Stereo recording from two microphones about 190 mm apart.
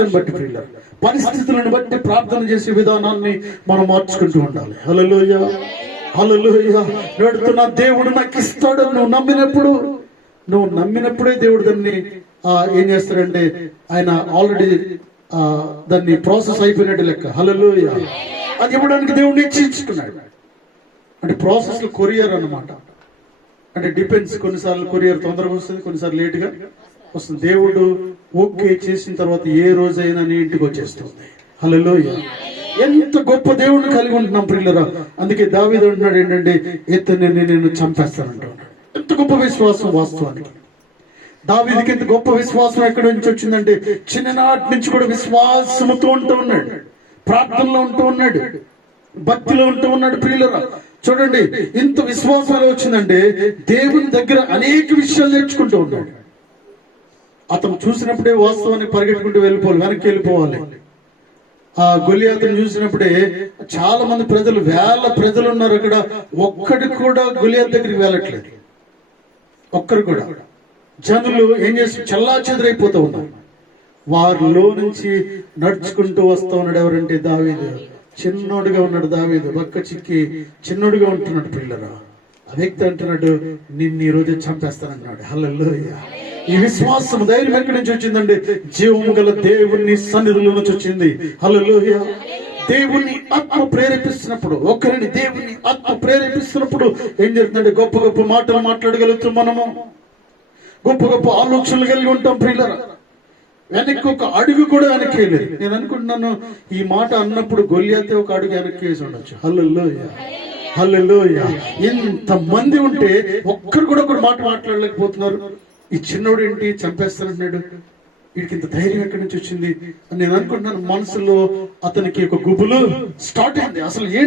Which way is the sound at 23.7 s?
50° right (ahead or behind).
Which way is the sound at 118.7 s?
50° right (ahead or behind).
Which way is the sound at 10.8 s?
50° right (ahead or behind).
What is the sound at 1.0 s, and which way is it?
A man's voice, 50° right (ahead or behind).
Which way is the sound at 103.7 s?
50° right (ahead or behind).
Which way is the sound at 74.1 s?
50° right (ahead or behind).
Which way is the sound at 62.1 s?
50° right (ahead or behind).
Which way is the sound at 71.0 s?
50° right (ahead or behind).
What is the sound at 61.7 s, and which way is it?
A man's voice, 50° right (ahead or behind).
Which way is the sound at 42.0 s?
50° right (ahead or behind).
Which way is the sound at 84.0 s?
50° right (ahead or behind).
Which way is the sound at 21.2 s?
50° right (ahead or behind).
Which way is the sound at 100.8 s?
50° right (ahead or behind).